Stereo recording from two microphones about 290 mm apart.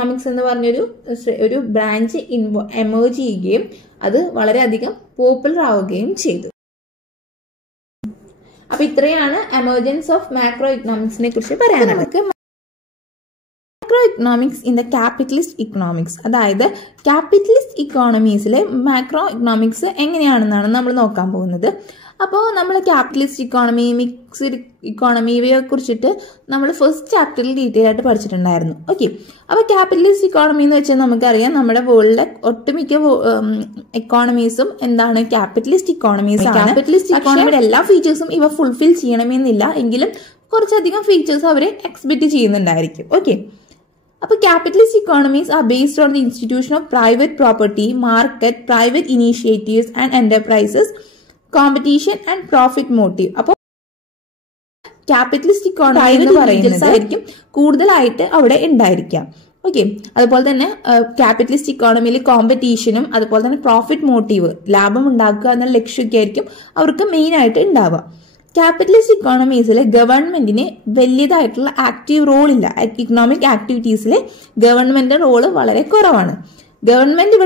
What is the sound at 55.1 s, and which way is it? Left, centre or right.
A woman's voice, centre.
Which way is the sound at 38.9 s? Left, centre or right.
Centre.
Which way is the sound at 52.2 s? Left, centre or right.
Left.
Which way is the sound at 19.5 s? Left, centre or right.
Left.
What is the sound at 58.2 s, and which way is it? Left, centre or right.
Speech, left.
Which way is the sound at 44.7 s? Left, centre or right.
Centre.